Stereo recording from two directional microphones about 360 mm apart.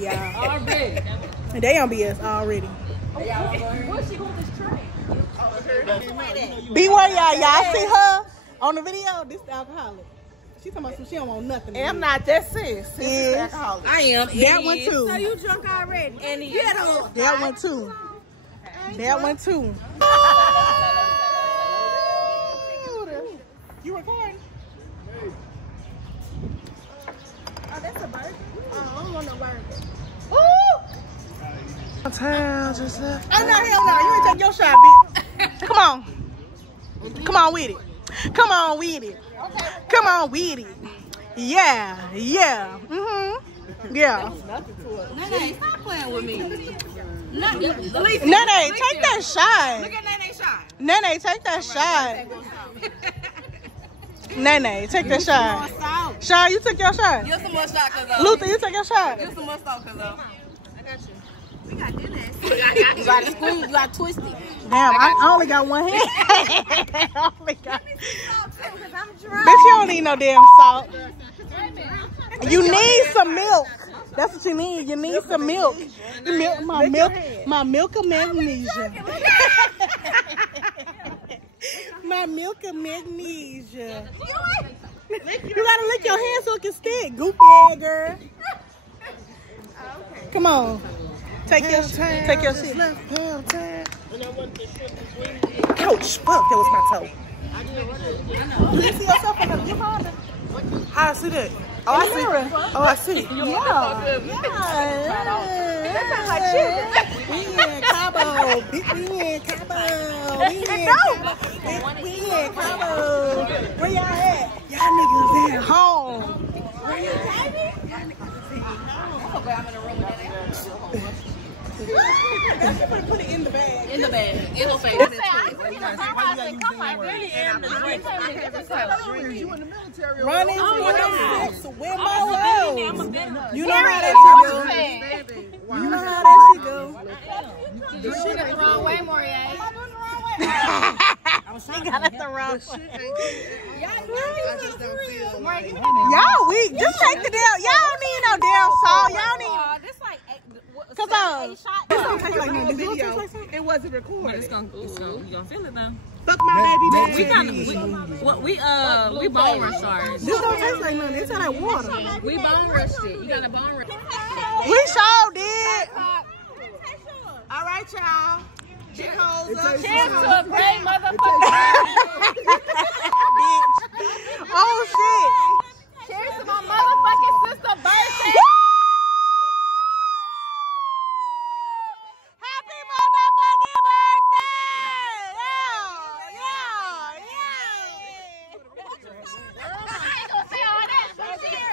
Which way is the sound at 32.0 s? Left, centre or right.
Centre.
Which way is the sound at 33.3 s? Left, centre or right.
Right.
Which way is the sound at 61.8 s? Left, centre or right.
Right.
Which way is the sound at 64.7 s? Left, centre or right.
Centre.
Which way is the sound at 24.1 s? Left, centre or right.
Right.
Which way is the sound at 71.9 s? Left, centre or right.
Left.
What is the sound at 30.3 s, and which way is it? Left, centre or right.
Bird, right.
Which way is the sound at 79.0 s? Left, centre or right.
Right.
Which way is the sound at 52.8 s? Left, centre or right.
Right.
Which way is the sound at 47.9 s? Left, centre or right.
Right.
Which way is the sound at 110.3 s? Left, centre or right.
Centre.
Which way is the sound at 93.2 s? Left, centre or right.
Centre.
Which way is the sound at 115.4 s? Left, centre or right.
Right.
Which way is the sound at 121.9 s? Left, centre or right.
Left.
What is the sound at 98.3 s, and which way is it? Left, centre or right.
Speech, left.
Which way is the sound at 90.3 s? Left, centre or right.
Centre.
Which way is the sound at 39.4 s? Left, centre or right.
Centre.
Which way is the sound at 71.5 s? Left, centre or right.
Left.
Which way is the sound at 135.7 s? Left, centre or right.
Right.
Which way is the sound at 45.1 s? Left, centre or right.
Centre.